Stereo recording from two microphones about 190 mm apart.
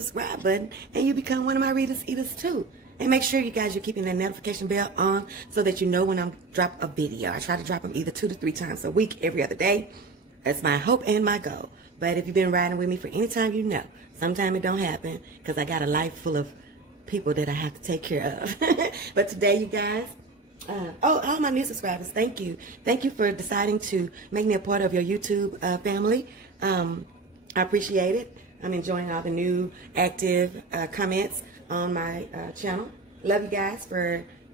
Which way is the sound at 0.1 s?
50° right (ahead or behind).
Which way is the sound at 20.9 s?
40° right (ahead or behind).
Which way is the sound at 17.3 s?
45° right (ahead or behind).